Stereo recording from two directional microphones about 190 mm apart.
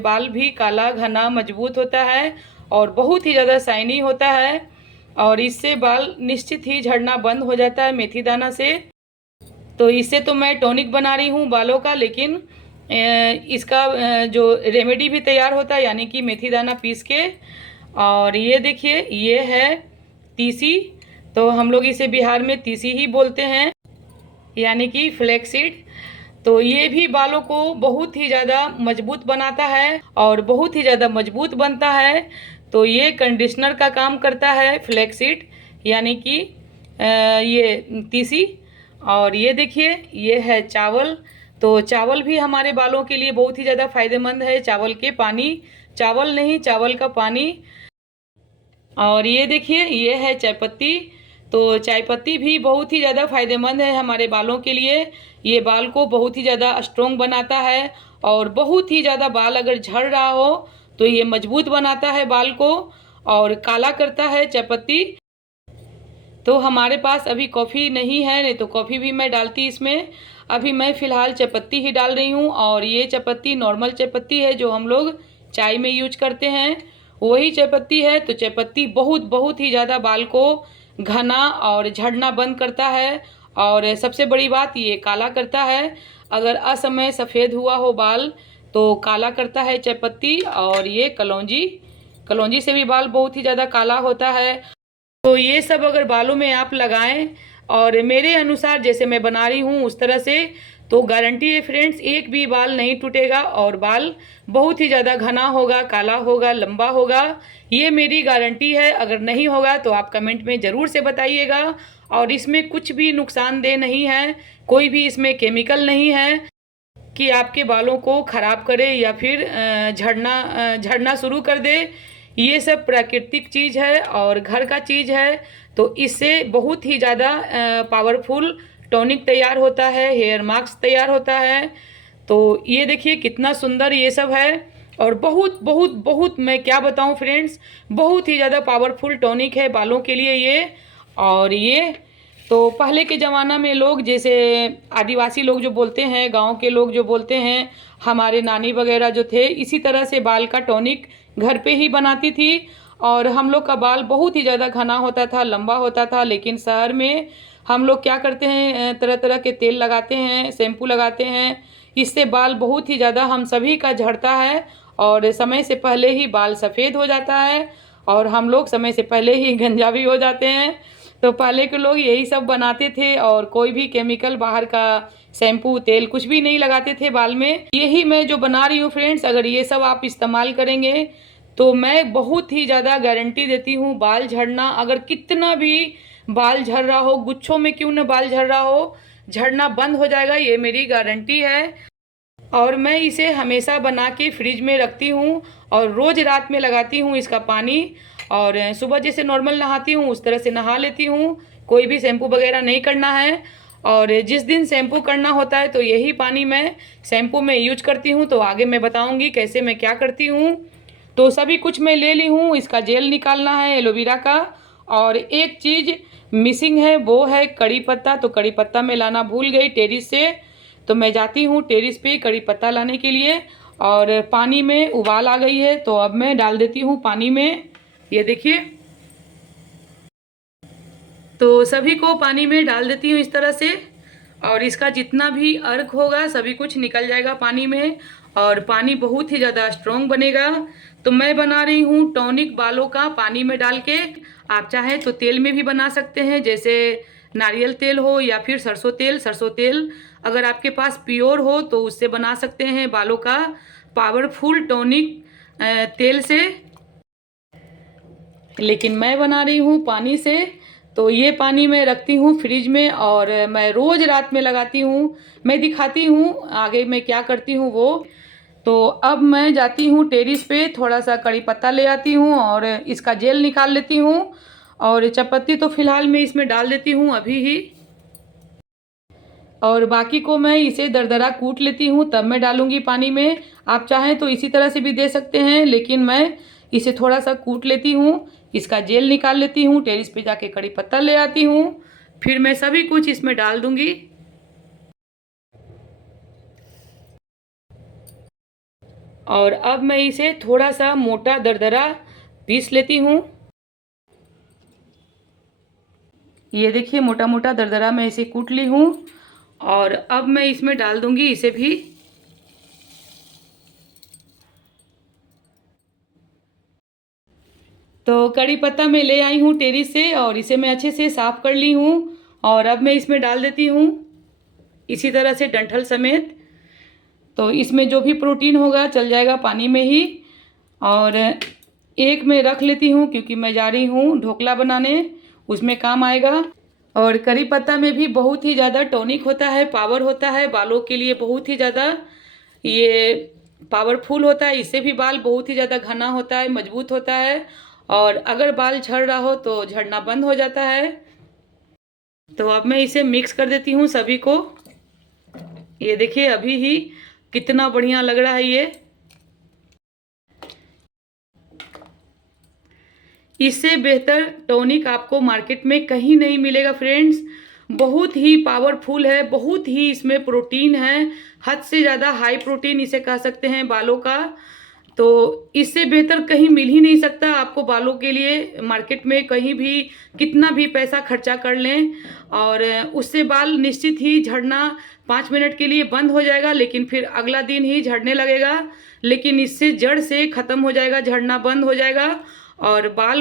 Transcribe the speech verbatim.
बाल भी काला घना मजबूत होता है और बहुत ही ज़्यादा शाइनी होता है और इससे बाल निश्चित ही झड़ना बंद हो जाता है मेथी दाना से। तो इससे तो मैं टॉनिक बना रही हूँ बालों का, लेकिन इसका जो रेमेडी भी तैयार होता है, यानी कि मेथी दाना पीस के। और ये देखिए, ये है तीसी, तो हम लोग इसे बिहार में तीसी ही बोलते हैं, यानी कि फ्लैक्सीड। तो ये भी बालों को बहुत ही ज़्यादा मजबूत बनाता है और बहुत ही ज़्यादा मजबूत बनता है। तो ये कंडीशनर का काम करता है फ्लैक्सीड, यानी कि ये तीसी। और ये देखिए, ये है चावल। तो चावल भी हमारे बालों के लिए बहुत ही ज़्यादा फायदेमंद है। चावल के पानी, चावल नहीं चावल का पानी। और ये देखिए, ये है चायपत्ती। तो चायपत्ती भी बहुत ही ज़्यादा फायदेमंद है हमारे बालों के लिए। ये बाल को बहुत ही ज़्यादा स्ट्रॉन्ग बनाता है और बहुत ही ज़्यादा बाल अगर झड़ रहा हो तो ये मजबूत बनाता है बाल को और काला करता है चायपत्ती। तो हमारे पास अभी कॉफ़ी नहीं है, नहीं तो कॉफ़ी भी मैं डालती इसमें। अभी मैं फ़िलहाल चायपत्ती ही डाल रही हूँ। और ये चायपत्ती नॉर्मल चायपत्ती है जो हम लोग चाय में यूज करते हैं, वही चायपत्ती है। तो चायपत्ती बहुत बहुत ही ज़्यादा बाल को घना और झड़ना बंद करता है और सबसे बड़ी बात ये काला करता है। अगर असमय सफ़ेद हुआ हो बाल तो काला करता है चायपत्ती। और ये कलौंजी, कलौंजी से भी बाल बहुत ही ज़्यादा काला होता है। तो ये सब अगर बालों में आप लगाएं और मेरे अनुसार जैसे मैं बना रही हूँ उस तरह से, तो गारंटी है फ्रेंड्स, एक भी बाल नहीं टूटेगा और बाल बहुत ही ज़्यादा घना होगा, काला होगा, लंबा होगा। ये मेरी गारंटी है। अगर नहीं होगा तो आप कमेंट में ज़रूर से बताइएगा। और इसमें कुछ भी नुकसानदेह नहीं है, कोई भी इसमें केमिकल नहीं है कि आपके बालों को ख़राब करे या फिर झड़ना झड़ना शुरू कर दे। ये सब प्राकृतिक चीज़ है और घर का चीज़ है। तो इससे बहुत ही ज़्यादा पावरफुल टॉनिक तैयार होता है, हेयर मास्क तैयार होता है। तो ये देखिए कितना सुंदर ये सब है और बहुत बहुत बहुत मैं क्या बताऊं फ्रेंड्स, बहुत ही ज़्यादा पावरफुल टॉनिक है बालों के लिए ये। और ये तो पहले के ज़माना में लोग, जैसे आदिवासी लोग जो बोलते हैं, गांव के लोग जो बोलते हैं, हमारे नानी वगैरह जो थे, इसी तरह से बाल का टॉनिक घर पे ही बनाती थी। और हम लोग का बाल बहुत ही ज़्यादा घना होता था, लंबा होता था। लेकिन शहर में हम लोग क्या करते हैं, तरह तरह के तेल लगाते हैं, शैम्पू लगाते हैं, इससे बाल बहुत ही ज़्यादा हम सभी का झड़ता है और समय से पहले ही बाल सफ़ेद हो जाता है और हम लोग समय से पहले ही गंजा भी हो जाते हैं। तो पहले के लोग यही सब बनाते थे और कोई भी केमिकल, बाहर का शैम्पू, तेल कुछ भी नहीं लगाते थे बाल में। यही मैं जो बना रही हूँ फ्रेंड्स, अगर ये सब आप इस्तेमाल करेंगे तो मैं बहुत ही ज़्यादा गारंटी देती हूँ, बाल झड़ना, अगर कितना भी बाल झड़ रहा हो, गुच्छों में क्यों न बाल झड़ रहा हो, झड़ना बंद हो जाएगा। ये मेरी गारंटी है। और मैं इसे हमेशा बना के फ्रिज में रखती हूँ और रोज़ रात में लगाती हूँ इसका पानी। और सुबह जैसे नॉर्मल नहाती हूँ उस तरह से नहा लेती हूँ, कोई भी शैम्पू वगैरह नहीं करना है। और जिस दिन शैम्पू करना होता है तो यही पानी मैं शैम्पू में यूज करती हूँ। तो आगे मैं बताऊँगी कैसे मैं क्या करती हूँ। तो सभी कुछ मैं ले ली हूँ। इसका जेल निकालना है एलोवेरा का। और एक चीज़ मिसिंग है, वो है कड़ी पत्ता। तो कड़ी पत्ता मैं लाना भूल गई टेरिस से, तो मैं जाती हूँ टेरिस पे कड़ी पत्ता लाने के लिए। और पानी में उबाल आ गई है, तो अब मैं डाल देती हूँ पानी में। ये देखिए, तो सभी को पानी में डाल देती हूँ इस तरह से। और इसका जितना भी अर्क होगा सभी कुछ निकल जाएगा पानी में। और पानी बहुत ही ज़्यादा स्ट्रॉन्ग बनेगा। तो मैं बना रही हूँ टॉनिक बालों का पानी में डाल के। आप चाहें तो तेल में भी बना सकते हैं, जैसे नारियल तेल हो या फिर सरसों तेल। सरसों तेल अगर आपके पास प्योर हो तो उससे बना सकते हैं बालों का पावरफुल टॉनिक तेल से। लेकिन मैं बना रही हूँ पानी से। तो ये पानी मैं रखती हूँ फ्रिज में और मैं रोज़ रात में लगाती हूँ। मैं दिखाती हूँ आगे मैं क्या करती हूँ वो। तो अब मैं जाती हूँ टेरिस पे, थोड़ा सा कड़ी पत्ता ले आती हूँ और इसका जेल निकाल लेती हूँ। और चायपत्ती तो फ़िलहाल मैं इसमें डाल देती हूँ अभी ही। और बाकी को मैं इसे दरदरा कूट लेती हूँ, तब मैं डालूँगी पानी में। आप चाहें तो इसी तरह से भी दे सकते हैं, लेकिन मैं इसे थोड़ा सा कूट लेती हूँ। इसका जेल निकाल लेती हूँ, टेरिस पे जाके कड़ी पत्ता ले आती हूँ, फिर मैं सभी कुछ इसमें डाल दूँगी। और अब मैं इसे थोड़ा सा मोटा दरदरा पीस लेती हूँ। ये देखिए, मोटा मोटा दरदरा मैं इसे कूट ली हूँ। और अब मैं इसमें डाल दूँगी इसे भी। तो कड़ी पत्ता मैं ले आई हूँ टेरिस से और इसे मैं अच्छे से साफ़ कर ली हूँ। और अब मैं इसमें डाल देती हूँ इसी तरह से डंठल समेत। तो इसमें जो भी प्रोटीन होगा चल जाएगा पानी में ही। और एक मैं रख लेती हूँ क्योंकि मैं जा रही हूँ ढोकला बनाने, उसमें काम आएगा। और कड़ी पत्ता में भी बहुत ही ज़्यादा टॉनिक होता है, पावर होता है बालों के लिए, बहुत ही ज़्यादा ये पावरफुल होता है। इससे भी बाल बहुत ही ज़्यादा घना होता है, मजबूत होता है। और अगर बाल झड़ रहा हो तो झड़ना बंद हो जाता है। तो अब मैं इसे मिक्स कर देती हूँ सभी को। ये देखिए अभी ही कितना बढ़िया लग रहा है ये। इससे बेहतर टॉनिक आपको मार्केट में कहीं नहीं मिलेगा फ्रेंड्स। बहुत ही पावरफुल है, बहुत ही इसमें प्रोटीन है, हद से ज़्यादा हाई प्रोटीन इसे कह सकते हैं बालों का। तो इससे बेहतर कहीं मिल ही नहीं सकता आपको बालों के लिए मार्केट में, कहीं भी कितना भी पैसा खर्चा कर लें। और उससे बाल निश्चित ही झड़ना पाँच मिनट के लिए बंद हो जाएगा, लेकिन फिर अगला दिन ही झड़ने लगेगा। लेकिन इससे जड़ से ख़त्म हो जाएगा, झड़ना बंद हो जाएगा और बाल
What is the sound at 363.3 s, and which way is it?
Speech, 45° right (ahead or behind).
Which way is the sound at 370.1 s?
40° right (ahead or behind).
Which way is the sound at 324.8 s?
35° right (ahead or behind).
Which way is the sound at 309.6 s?
45° right (ahead or behind).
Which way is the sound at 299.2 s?
30° right (ahead or behind).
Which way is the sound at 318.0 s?
25° right (ahead or behind).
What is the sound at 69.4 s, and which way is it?
A woman's voice, 30° right (ahead or behind).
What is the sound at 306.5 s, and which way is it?
Speech, 20° right (ahead or behind).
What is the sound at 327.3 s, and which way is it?
Speech, 25° right (ahead or behind).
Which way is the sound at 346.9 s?
25° right (ahead or behind).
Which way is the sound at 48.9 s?
30° right (ahead or behind).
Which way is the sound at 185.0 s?
35° right (ahead or behind).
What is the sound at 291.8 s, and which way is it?
Speech, 50° right (ahead or behind).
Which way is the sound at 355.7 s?
40° right (ahead or behind).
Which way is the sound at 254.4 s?
55° right (ahead or behind).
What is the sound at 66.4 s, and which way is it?
Speech, 30° right (ahead or behind).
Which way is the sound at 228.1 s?
45° right (ahead or behind).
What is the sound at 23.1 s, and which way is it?
A woman's voice, 30° right (ahead or behind).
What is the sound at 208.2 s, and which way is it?
Speech, 40° right (ahead or behind).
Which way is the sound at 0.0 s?
35° right (ahead or behind).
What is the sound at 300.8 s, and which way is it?
Speech, 25° right (ahead or behind).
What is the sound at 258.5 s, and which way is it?
Speech, 30° right (ahead or behind).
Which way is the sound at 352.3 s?
35° right (ahead or behind).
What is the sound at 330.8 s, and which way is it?
Speech, 25° right (ahead or behind).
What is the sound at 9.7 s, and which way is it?
A woman's voice, 35° right (ahead or behind).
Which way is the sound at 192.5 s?
40° right (ahead or behind).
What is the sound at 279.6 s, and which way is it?
Speech, 25° right (ahead or behind).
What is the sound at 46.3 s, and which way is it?
Speech, 35° right (ahead or behind).